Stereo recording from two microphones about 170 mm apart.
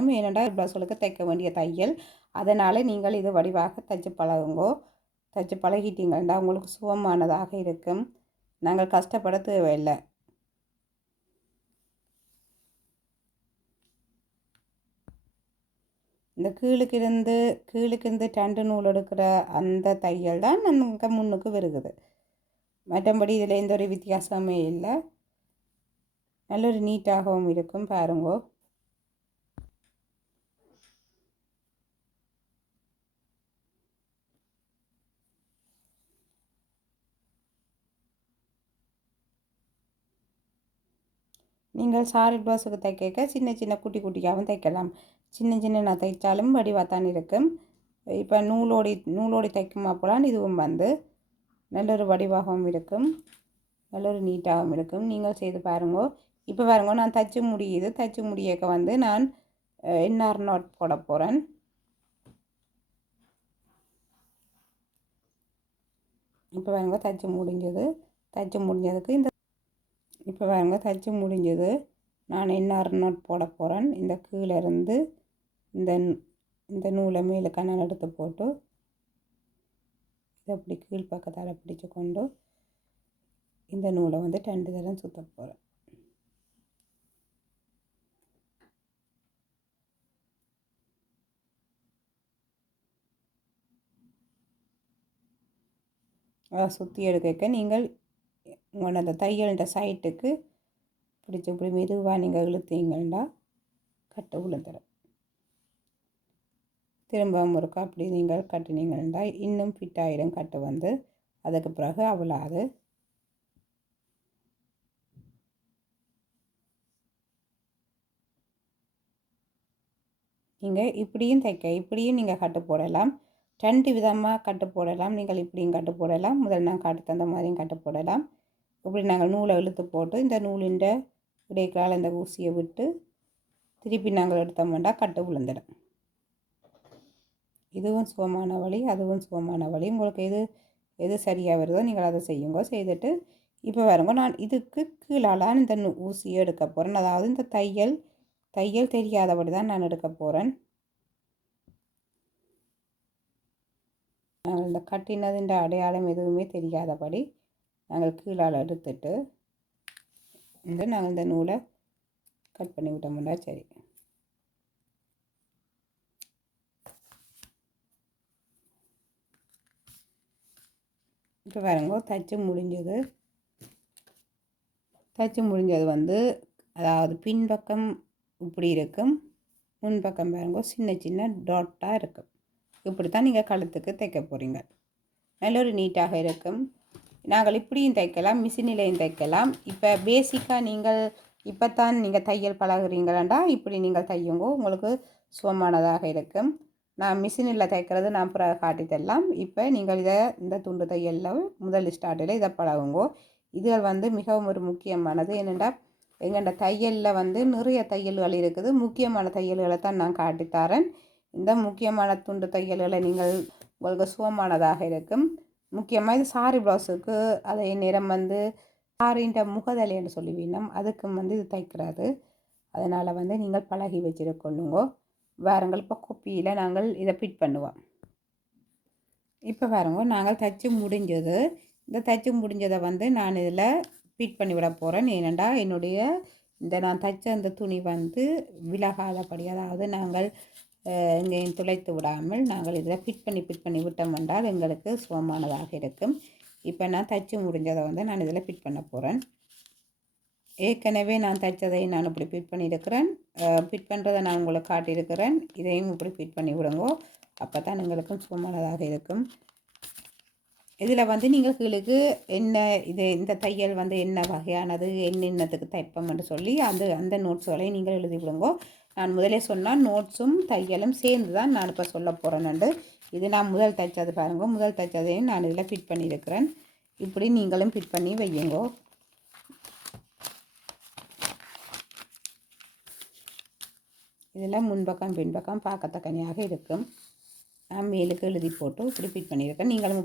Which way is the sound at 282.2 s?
35° right (ahead or behind).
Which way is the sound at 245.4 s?
35° right (ahead or behind).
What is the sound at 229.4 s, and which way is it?
A woman's voice, 20° right (ahead or behind).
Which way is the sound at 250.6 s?
35° right (ahead or behind).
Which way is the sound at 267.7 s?
40° right (ahead or behind).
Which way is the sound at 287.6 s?
40° right (ahead or behind).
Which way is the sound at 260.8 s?
40° right (ahead or behind).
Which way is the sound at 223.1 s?
20° right (ahead or behind).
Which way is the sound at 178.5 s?
45° right (ahead or behind).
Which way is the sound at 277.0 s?
25° right (ahead or behind).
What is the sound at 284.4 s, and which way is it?
Speech, 35° right (ahead or behind).